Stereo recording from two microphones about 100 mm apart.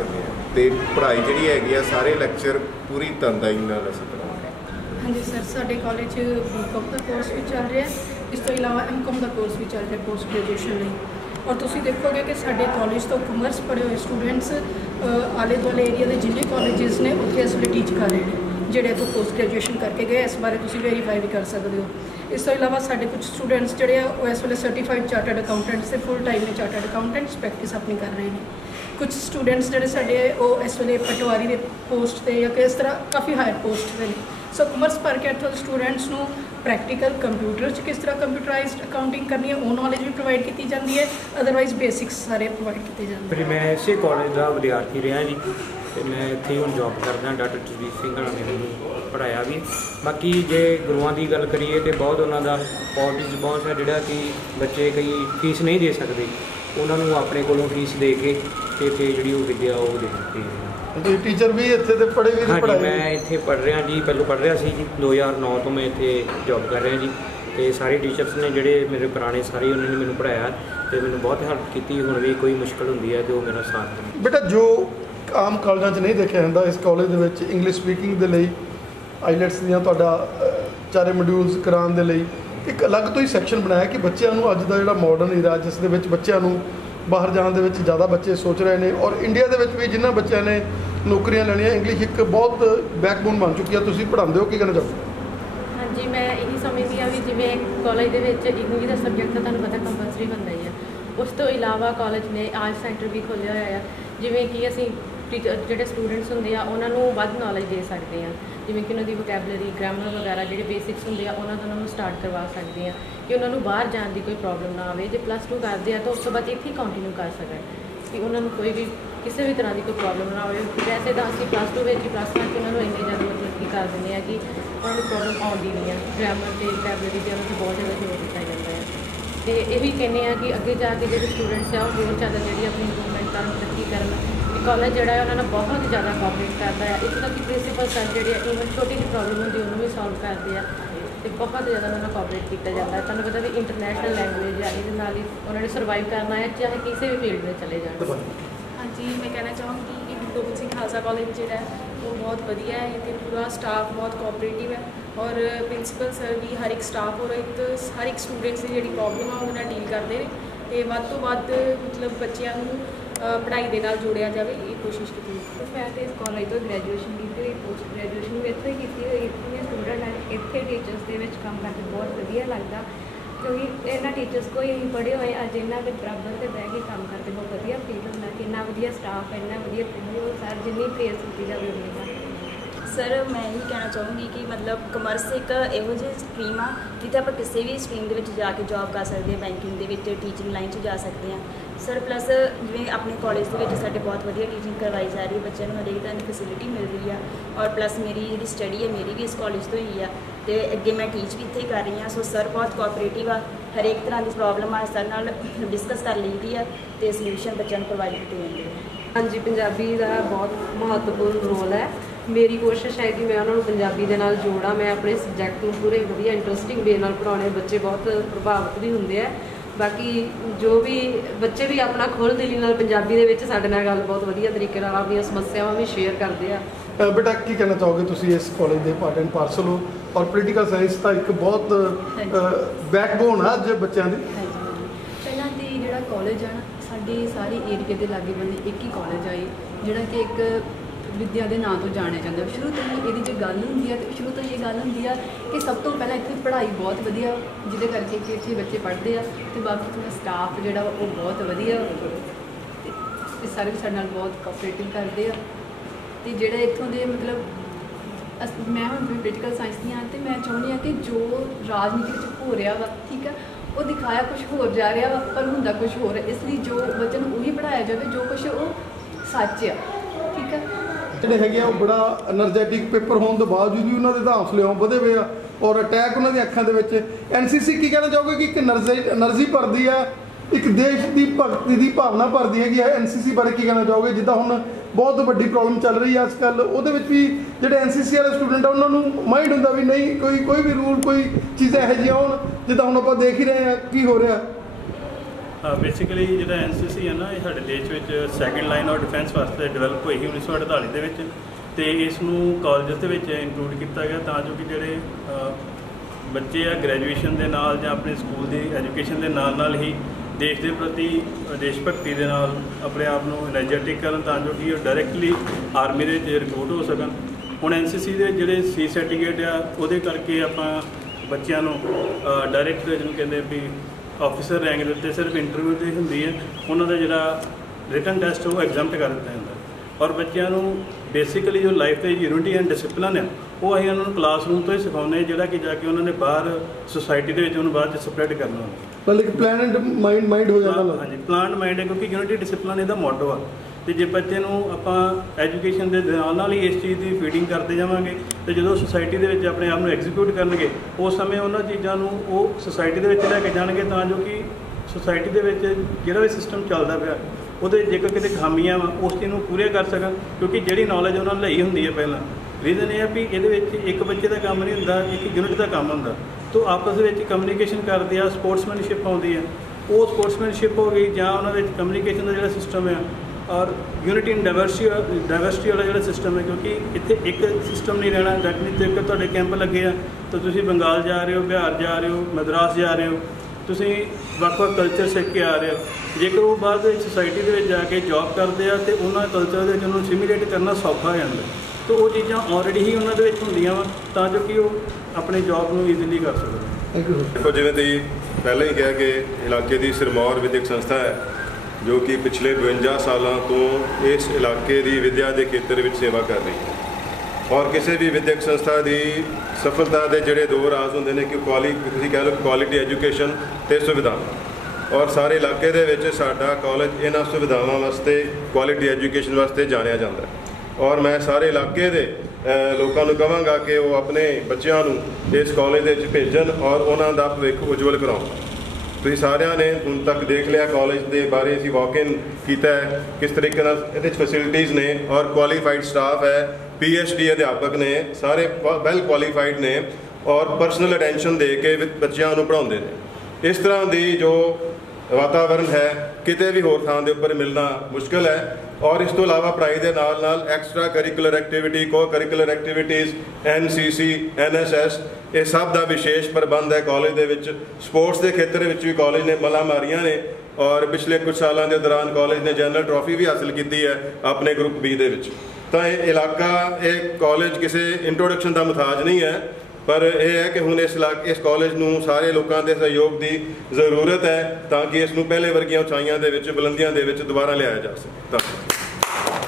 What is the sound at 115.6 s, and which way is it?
A woman's voice, 15° left (ahead or behind).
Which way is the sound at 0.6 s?
5° left (ahead or behind).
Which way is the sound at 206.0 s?
5° left (ahead or behind).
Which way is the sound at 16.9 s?
Centre (ahead or behind).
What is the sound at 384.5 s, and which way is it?
Speech, 5° left (ahead or behind).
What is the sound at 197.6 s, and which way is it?
Speech, 5° left (ahead or behind).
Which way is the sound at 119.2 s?
15° left (ahead or behind).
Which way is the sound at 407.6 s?
5° left (ahead or behind).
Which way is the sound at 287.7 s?
45° right (ahead or behind).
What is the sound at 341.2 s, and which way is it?
A man's voice, 5° left (ahead or behind).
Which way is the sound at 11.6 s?
Centre (ahead or behind).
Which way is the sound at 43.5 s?
15° left (ahead or behind).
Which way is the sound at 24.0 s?
Centre (ahead or behind).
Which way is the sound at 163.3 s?
Centre (ahead or behind).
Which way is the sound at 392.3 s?
10° left (ahead or behind).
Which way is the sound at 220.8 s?
10° left (ahead or behind).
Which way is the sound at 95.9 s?
10° left (ahead or behind).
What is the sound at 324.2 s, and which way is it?
A man's voice, 5° left (ahead or behind).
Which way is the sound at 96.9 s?
15° left (ahead or behind).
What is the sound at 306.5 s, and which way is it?
Speech, 5° left (ahead or behind).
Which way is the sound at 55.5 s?
10° left (ahead or behind).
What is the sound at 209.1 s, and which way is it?
A woman's voice, 5° left (ahead or behind).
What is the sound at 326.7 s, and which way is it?
A man's voice, 5° left (ahead or behind).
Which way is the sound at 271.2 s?
65° right (ahead or behind).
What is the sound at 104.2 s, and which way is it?
A woman's voice, 10° left (ahead or behind).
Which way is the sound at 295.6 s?
5° left (ahead or behind).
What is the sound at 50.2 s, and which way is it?
A man's voice, 10° left (ahead or behind).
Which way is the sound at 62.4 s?
5° left (ahead or behind).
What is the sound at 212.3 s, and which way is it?
A woman's voice, 10° left (ahead or behind).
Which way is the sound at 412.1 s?
5° left (ahead or behind).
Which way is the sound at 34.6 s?
Centre (ahead or behind).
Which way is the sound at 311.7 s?
5° left (ahead or behind).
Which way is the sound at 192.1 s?
Centre (ahead or behind).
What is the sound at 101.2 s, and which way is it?
A woman's voice, 10° left (ahead or behind).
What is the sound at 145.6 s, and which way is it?
A woman's voice, 15° left (ahead or behind).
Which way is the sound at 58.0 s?
10° left (ahead or behind).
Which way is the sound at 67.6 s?
10° left (ahead or behind).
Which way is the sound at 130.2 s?
10° left (ahead or behind).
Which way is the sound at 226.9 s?
10° right (ahead or behind).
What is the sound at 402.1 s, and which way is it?
A man's voice, 5° left (ahead or behind).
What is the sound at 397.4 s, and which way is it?
A man's voice, 5° left (ahead or behind).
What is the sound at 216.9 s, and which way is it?
A woman's voice, 10° left (ahead or behind).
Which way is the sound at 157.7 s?
Centre (ahead or behind).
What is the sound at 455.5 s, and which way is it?
A man's voice, 15° left (ahead or behind).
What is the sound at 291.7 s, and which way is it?
A man's voice, 50° right (ahead or behind).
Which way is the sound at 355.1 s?
10° right (ahead or behind).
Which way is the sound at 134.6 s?
15° left (ahead or behind).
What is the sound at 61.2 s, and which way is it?
A man's voice, 10° right (ahead or behind).